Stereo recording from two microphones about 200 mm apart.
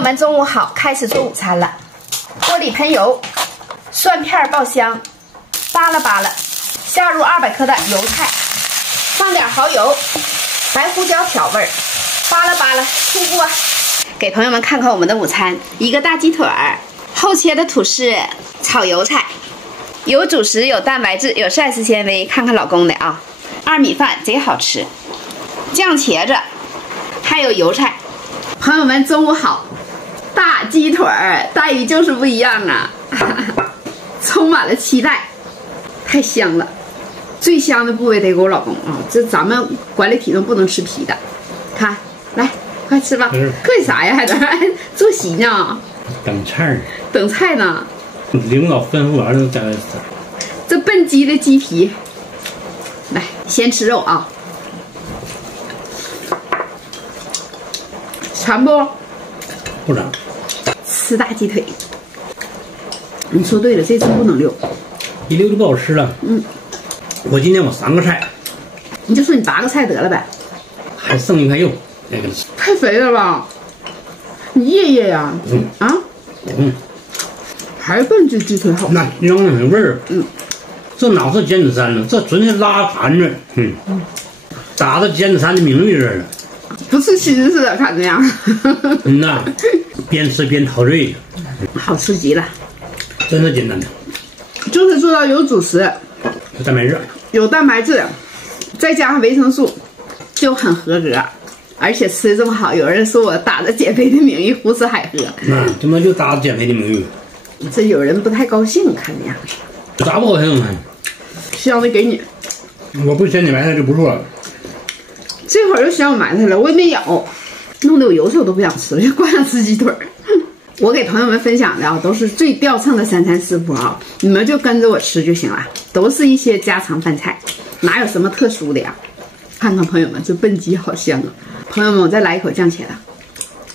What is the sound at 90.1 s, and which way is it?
Speech, 15° right (ahead or behind).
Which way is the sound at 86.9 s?
5° left (ahead or behind).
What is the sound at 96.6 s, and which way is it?
Speech, 15° right (ahead or behind).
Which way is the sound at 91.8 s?
10° left (ahead or behind).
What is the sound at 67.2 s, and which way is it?
Speech, 15° right (ahead or behind).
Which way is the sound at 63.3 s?
10° left (ahead or behind).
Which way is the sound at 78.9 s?
15° right (ahead or behind).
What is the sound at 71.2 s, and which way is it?
Speech, 15° right (ahead or behind).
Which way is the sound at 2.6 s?
10° right (ahead or behind).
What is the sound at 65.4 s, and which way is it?
Speech, 15° right (ahead or behind).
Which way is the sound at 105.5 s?
20° right (ahead or behind).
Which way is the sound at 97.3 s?
10° left (ahead or behind).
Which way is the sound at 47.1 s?
5° left (ahead or behind).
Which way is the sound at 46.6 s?
15° right (ahead or behind).